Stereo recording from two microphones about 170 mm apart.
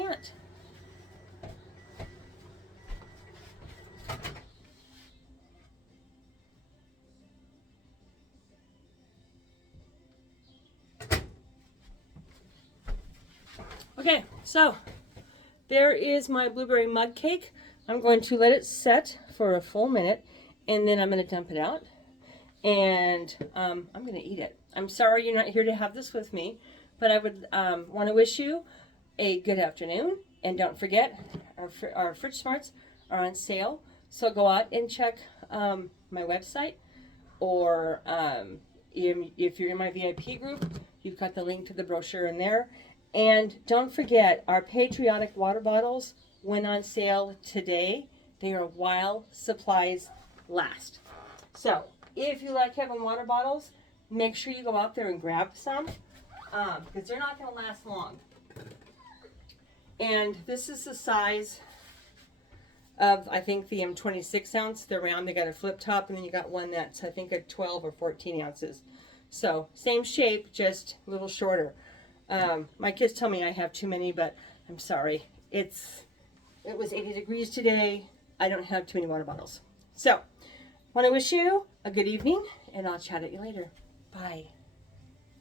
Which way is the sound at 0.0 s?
30° left (ahead or behind).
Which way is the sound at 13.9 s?
30° left (ahead or behind).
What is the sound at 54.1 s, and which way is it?
Speech, 30° left (ahead or behind).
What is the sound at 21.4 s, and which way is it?
Speech, 30° left (ahead or behind).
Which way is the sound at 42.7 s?
25° left (ahead or behind).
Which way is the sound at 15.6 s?
35° left (ahead or behind).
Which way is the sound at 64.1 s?
30° left (ahead or behind).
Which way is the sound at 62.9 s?
30° left (ahead or behind).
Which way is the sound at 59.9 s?
25° left (ahead or behind).